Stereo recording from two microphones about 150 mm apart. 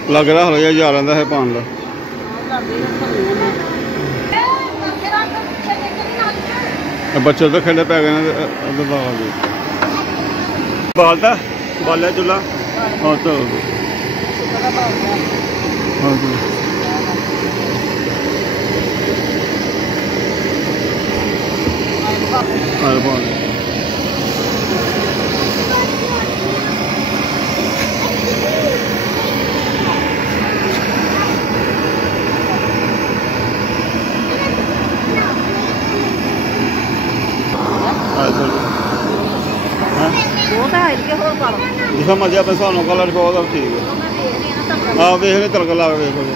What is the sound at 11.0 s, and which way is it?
Speech, 10° left (ahead or behind).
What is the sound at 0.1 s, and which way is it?
A man's voice, centre (ahead or behind).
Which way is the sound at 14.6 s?
20° right (ahead or behind).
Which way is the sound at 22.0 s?
30° right (ahead or behind).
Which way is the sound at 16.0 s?
20° right (ahead or behind).